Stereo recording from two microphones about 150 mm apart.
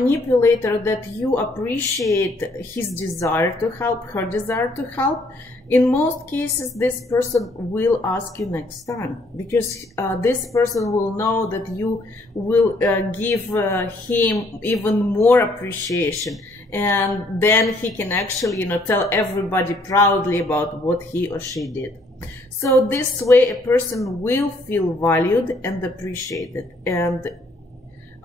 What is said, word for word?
manipulator that you appreciate his desire to help, her desire to help, in most cases this person will ask you next time, because uh, this person will know that you will uh, give uh, him even more appreciation, and then he can actually, you know, tell everybody proudly about what he or she did. So this way a person will feel valued and appreciated, and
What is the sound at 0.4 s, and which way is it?
A woman's voice, 15° left (ahead or behind).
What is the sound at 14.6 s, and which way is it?
A woman's voice, 15° left (ahead or behind).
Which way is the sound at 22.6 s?
15° left (ahead or behind).